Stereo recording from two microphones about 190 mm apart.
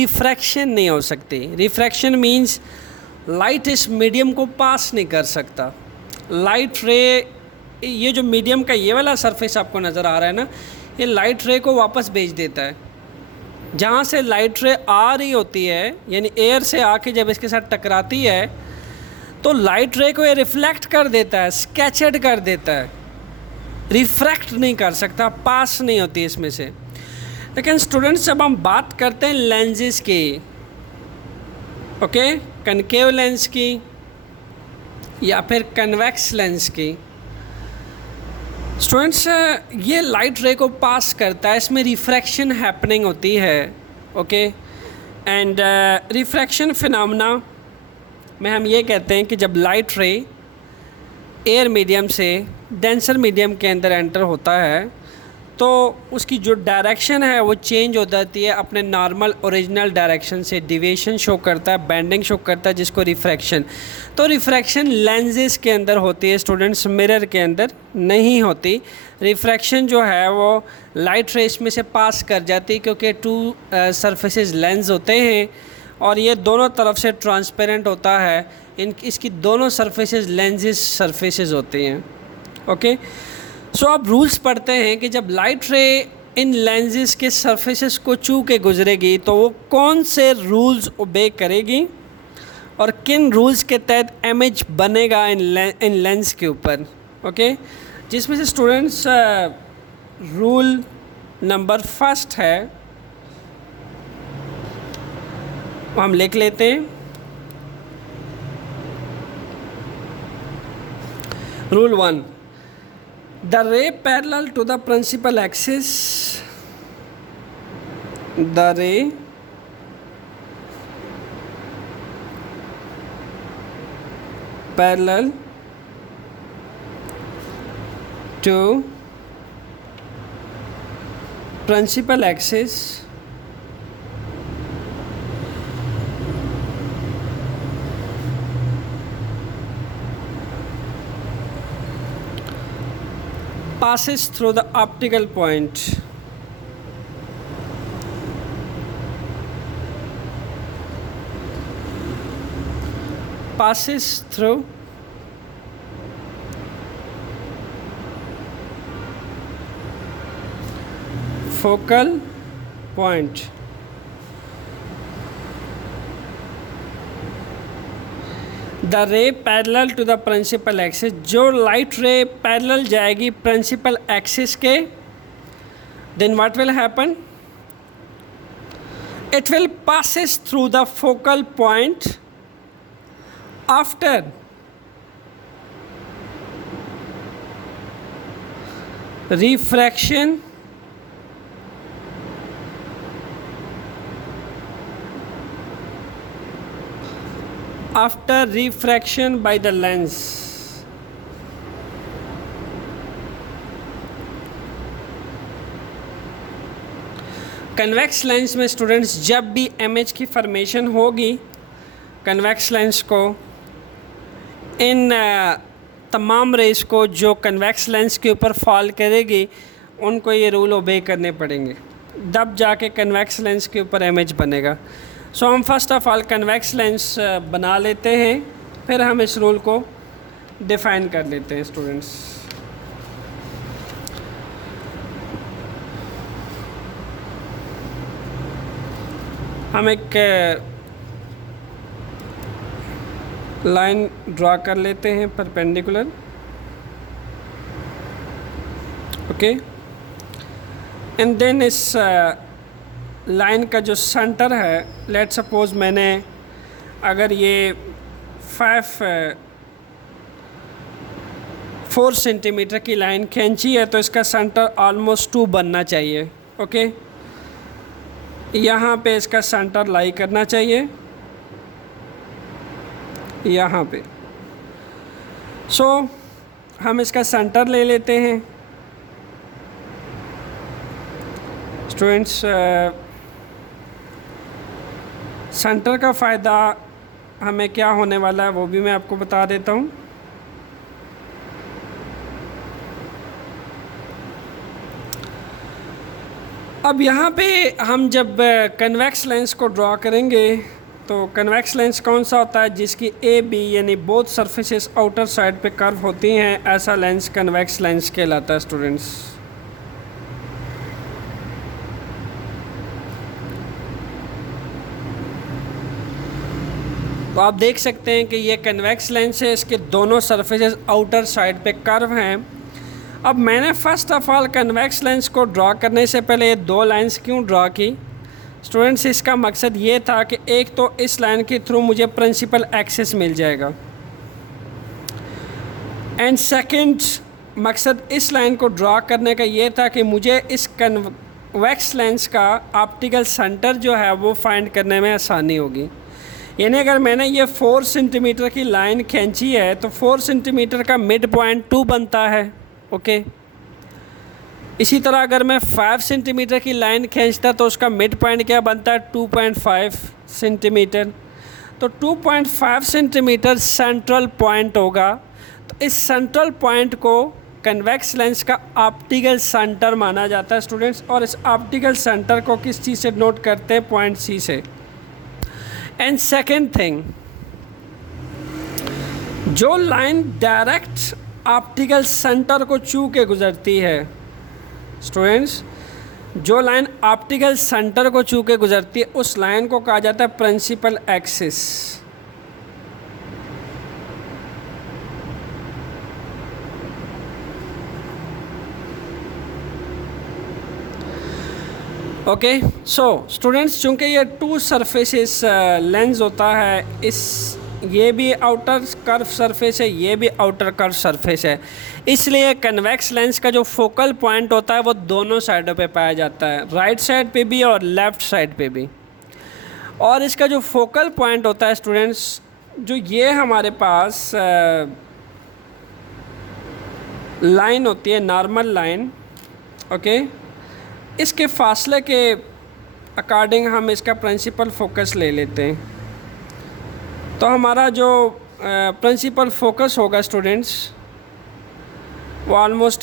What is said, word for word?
Refraction नहीं हो सकती। रिफ्रैक्शन मीन्स लाइट इस मीडियम को पास नहीं कर सकता। लाइट रे, ये जो मीडियम का ये वाला सरफेस आपको नज़र आ रहा है ना, ये लाइट रे को वापस भेज देता है। जहाँ से लाइट रे आ रही होती है, यानी एयर से आके जब इसके साथ टकराती है तो लाइट रे को ये रिफ्लेक्ट कर देता है, स्कैचर्ड कर देता है, रिफ्रैक्ट नहीं कर सकता, पास नहीं होती इसमें से। लेकिन स्टूडेंट्स जब हम बात करते हैं लेंसेज की, ओके, कनकेव लेंस की या फिर कन्वेक्स लेंस की, स्टूडेंट्स ये लाइट रे को पास करता है, इसमें रिफ्रैक्शन हैपनिंग होती है, ओके। एंड रिफ्रैक्शन फिनोमेना में हम ये कहते हैं कि जब लाइट रे एयर मीडियम से डेंसर मीडियम के अंदर एंटर होता है तो उसकी जो डायरेक्शन है वो चेंज हो जाती है अपने नॉर्मल ओरिजिनल डायरेक्शन से, डिविएशन शो करता है, बेंडिंग शो करता है, जिसको रिफ्रैक्शन। तो रिफ्रैक्शन लेंसेज के अंदर होती है स्टूडेंट्स, मिरर के अंदर नहीं होती। रिफ्रैक्शन जो है वो लाइट रेस में से पास कर जाती है क्योंकि टू सरफेसेस लेंस होते हैं और ये दोनों तरफ से ट्रांसपेरेंट होता है। इन इसकी दोनों सरफेसेस लेंसेज सरफेसेस होती हैं, ओके। सो so, अब रूल्स पढ़ते हैं कि जब लाइट रे इन लेंसेज के सरफेसेस को छू के गुजरेगी तो वो कौन से रूल्स ओबे करेगी और किन रूल्स के तहत इमेज बनेगा इन ले, इन लेंस के ऊपर, ओके। जिसमें से स्टूडेंट्स रूल नंबर फर्स्ट है, हम लिख लेते हैं। Rule one, the ray parallel to the principal axis, the ray parallel to principal axis passes through the optical point, passes through focal point the ray parallel to the principal axis, जो light ray parallel जाएगी principal axis के, then what will happen, it will passes through the focal point after refraction after refraction by the lens, convex lens में students जब भी image की formation होगी, convex lens को इन तमाम रेस को जो कन्वेक्स लेंस के ऊपर फॉल करेगी उनको ये रूल ओबे करने पड़ेंगे, तब जाके कन्वेक्स लेंस के ऊपर इमेज बनेगा। सो so, हम first of all convex lens बना लेते हैं, फिर हम इस रूल को डिफाइन कर लेते हैं स्टूडेंट्स। हम एक लाइन ड्रा कर लेते हैं परपेंडिकुलर। ओके, एंड देन इस लाइन uh, का जो सेंटर है, लेट सपोज मैंने अगर ये फाइव फोर सेंटीमीटर की लाइन खींची है तो इसका सेंटर ऑलमोस्ट टू बनना चाहिए। ओके, यहाँ पे इसका सेंटर लाई करना चाहिए, यहाँ पे। सो so, हम इसका सेंटर ले लेते हैं स्टूडेंट्स। सेंटर uh, का फ़ायदा हमें क्या होने वाला है वो भी मैं आपको बता देता हूँ। अब यहाँ पे हम जब कन्वेक्स लेंस को ड्रॉ करेंगे तो कन्वेक्स लेंस कौन सा होता है, जिसकी ए बी यानी बोथ सरफेसेस आउटर साइड पे कर्व होती हैं, ऐसा लेंस कन्वेक्स लेंस कहलाता है स्टूडेंट्स। तो आप देख सकते हैं कि ये कन्वेक्स लेंस है, इसके दोनों सरफेसेस आउटर साइड पे कर्व हैं। अब मैंने first of all convex lens को ड्रॉ करने से पहले ये दो लाइंस क्यों ड्रॉ की स्टूडेंट्स? इसका मकसद ये था कि एक तो इस लाइन के थ्रू मुझे प्रिंसिपल एक्सिस मिल जाएगा, एंड सेकंड मकसद इस लाइन को ड्रॉ करने का ये था कि मुझे इस कन्वेक्स लेंस का ऑप्टिकल सेंटर जो है वो फाइंड करने में आसानी होगी। यानी अगर मैंने ये फोर सेंटीमीटर की लाइन खींची है तो फोर सेंटीमीटर का मिड पॉइंट टू बनता है। ओके, इसी तरह अगर मैं फाइव सेंटीमीटर की लाइन खींचता तो उसका मिड पॉइंट क्या बनता है, टू पॉइंट फाइव सेंटीमीटर। तो two point five centimetre central point होगा। तो इस सेंट्रल पॉइंट को कन्वेक्स लेंस का ऑप्टिकल सेंटर माना जाता है स्टूडेंट्स, और इस ऑप्टिकल सेंटर को किस चीज़ से नोट करते हैं, पॉइंट सी से। एंड सेकेंड थिंग, जो लाइन डायरेक्ट ऑप्टिकल सेंटर को छू के गुजरती है स्टूडेंट्स, जो लाइन ऑप्टिकल सेंटर को छू के गुजरती है उस लाइन को कहा जाता है principal axis. Okay, so students, चूँकि ये टू सरफेसेस लेंस होता है, इस ये भी आउटर कर्व सरफेस है, ये भी आउटर कर्व सरफेस है, इसलिए कन्वेक्स लेंस का जो फोकल पॉइंट होता है वो दोनों साइडों पे पाया जाता है, राइट साइड पे भी और लेफ़्ट साइड पे भी। और इसका जो फोकल पॉइंट होता है स्टूडेंट्स, जो ये हमारे पास लाइन होती है, नॉर्मल लाइन, ओके, इसके फासले के अकॉर्डिंग हम इसका प्रिंसिपल फोकस ले लेते हैं। तो हमारा जो प्रिंसिपल फोकस होगा स्टूडेंट्स वो ऑलमोस्ट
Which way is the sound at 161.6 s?
55° right (ahead or behind).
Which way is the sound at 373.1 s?
55° right (ahead or behind).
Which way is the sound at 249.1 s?
65° right (ahead or behind).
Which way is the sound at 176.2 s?
60° right (ahead or behind).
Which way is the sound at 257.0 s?
65° right (ahead or behind).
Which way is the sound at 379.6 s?
60° right (ahead or behind).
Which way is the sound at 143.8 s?
65° right (ahead or behind).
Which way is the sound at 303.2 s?
55° right (ahead or behind).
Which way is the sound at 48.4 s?
60° right (ahead or behind).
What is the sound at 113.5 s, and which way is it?
Speech, 65° right (ahead or behind).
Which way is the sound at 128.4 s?
55° right (ahead or behind).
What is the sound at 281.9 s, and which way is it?
A man's voice, 55° right (ahead or behind).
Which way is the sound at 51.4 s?
65° right (ahead or behind).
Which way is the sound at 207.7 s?
55° right (ahead or behind).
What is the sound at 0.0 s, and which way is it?
Speech, 65° right (ahead or behind).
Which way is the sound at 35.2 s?
60° right (ahead or behind).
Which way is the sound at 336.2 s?
60° right (ahead or behind).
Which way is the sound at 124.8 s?
55° right (ahead or behind).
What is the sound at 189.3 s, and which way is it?
Speech, 55° right (ahead or behind).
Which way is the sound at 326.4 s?
65° right (ahead or behind).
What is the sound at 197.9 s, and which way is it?
Speech, 65° right (ahead or behind).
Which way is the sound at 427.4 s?
60° right (ahead or behind).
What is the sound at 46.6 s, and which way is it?
Speech, 65° right (ahead or behind).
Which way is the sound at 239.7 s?
65° right (ahead or behind).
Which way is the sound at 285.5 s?
60° right (ahead or behind).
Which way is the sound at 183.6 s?
60° right (ahead or behind).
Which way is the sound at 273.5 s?
60° right (ahead or behind).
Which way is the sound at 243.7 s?
60° right (ahead or behind).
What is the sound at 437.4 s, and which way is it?
A man's voice, 60° right (ahead or behind).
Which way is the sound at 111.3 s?
60° right (ahead or behind).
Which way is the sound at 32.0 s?
70° right (ahead or behind).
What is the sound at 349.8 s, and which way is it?
Speech, 55° right (ahead or behind).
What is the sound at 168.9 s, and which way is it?
Speech, 60° right (ahead or behind).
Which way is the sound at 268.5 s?
60° right (ahead or behind).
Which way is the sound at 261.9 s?
60° right (ahead or behind).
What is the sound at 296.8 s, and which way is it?
A man's voice, 65° right (ahead or behind).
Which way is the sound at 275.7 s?
65° right (ahead or behind).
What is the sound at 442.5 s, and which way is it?
A man's voice, 60° right (ahead or behind).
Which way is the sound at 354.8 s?
60° right (ahead or behind).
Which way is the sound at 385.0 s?
55° right (ahead or behind).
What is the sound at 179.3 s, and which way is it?
Speech, 65° right (ahead or behind).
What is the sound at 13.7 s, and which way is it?
Speech, 60° right (ahead or behind).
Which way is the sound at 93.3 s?
65° right (ahead or behind).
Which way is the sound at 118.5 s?
55° right (ahead or behind).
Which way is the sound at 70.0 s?
65° right (ahead or behind).